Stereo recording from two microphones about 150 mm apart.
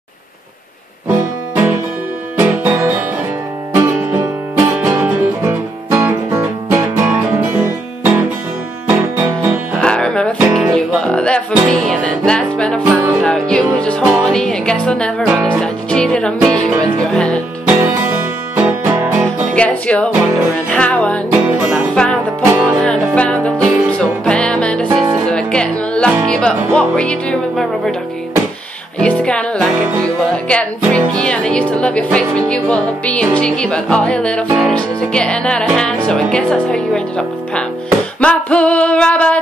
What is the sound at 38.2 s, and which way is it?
Music, 10° left (ahead or behind).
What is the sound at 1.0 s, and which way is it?
Music, 15° right (ahead or behind).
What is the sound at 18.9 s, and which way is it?
Music, 20° right (ahead or behind).